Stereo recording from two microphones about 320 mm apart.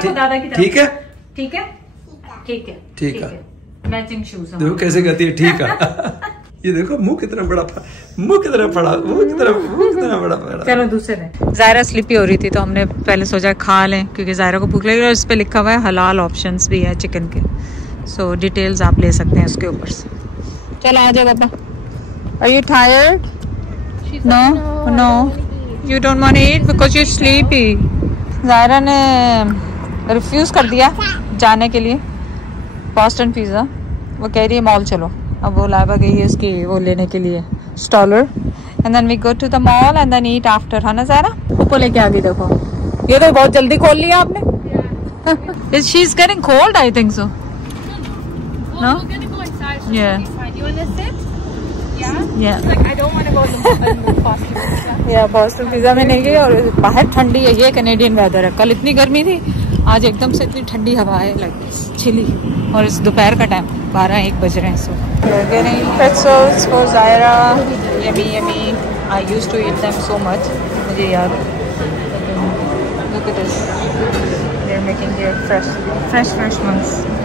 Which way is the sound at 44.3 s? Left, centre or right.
Centre.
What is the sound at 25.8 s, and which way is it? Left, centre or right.
Speech, centre.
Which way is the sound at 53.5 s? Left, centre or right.
Centre.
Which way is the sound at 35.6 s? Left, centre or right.
Centre.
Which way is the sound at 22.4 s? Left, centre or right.
Centre.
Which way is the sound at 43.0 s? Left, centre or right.
Centre.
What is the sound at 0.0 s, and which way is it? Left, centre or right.
A woman's voice, centre.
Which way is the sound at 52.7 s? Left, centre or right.
Left.